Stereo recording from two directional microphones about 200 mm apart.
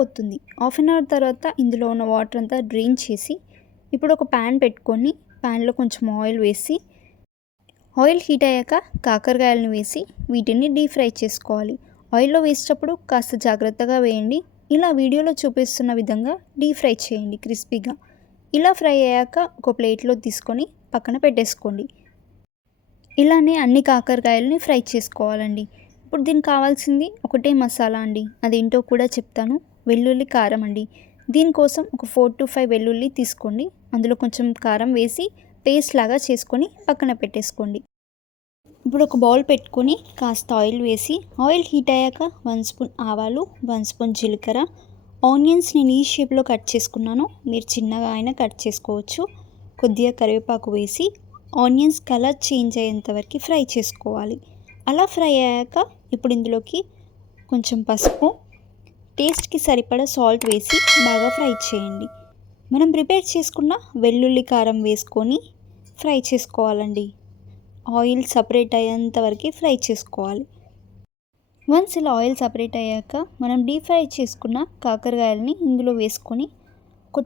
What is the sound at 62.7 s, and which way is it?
Speech, 35° left (ahead or behind).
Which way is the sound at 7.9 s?
45° left (ahead or behind).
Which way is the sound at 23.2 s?
40° left (ahead or behind).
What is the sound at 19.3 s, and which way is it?
A woman's voice, 40° left (ahead or behind).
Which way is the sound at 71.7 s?
30° left (ahead or behind).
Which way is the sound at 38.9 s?
35° left (ahead or behind).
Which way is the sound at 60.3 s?
Centre (ahead or behind).